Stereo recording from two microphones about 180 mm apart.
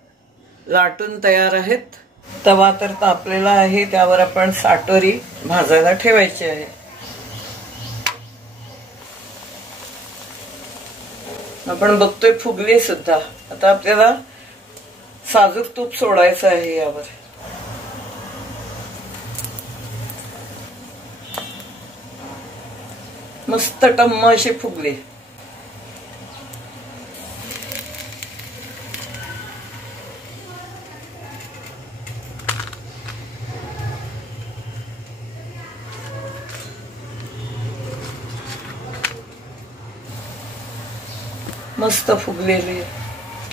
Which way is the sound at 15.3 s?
10° right (ahead or behind).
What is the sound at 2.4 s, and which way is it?
Speech, 10° right (ahead or behind).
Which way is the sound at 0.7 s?
50° right (ahead or behind).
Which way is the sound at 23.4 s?
5° right (ahead or behind).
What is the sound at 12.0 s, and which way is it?
Speech, 5° right (ahead or behind).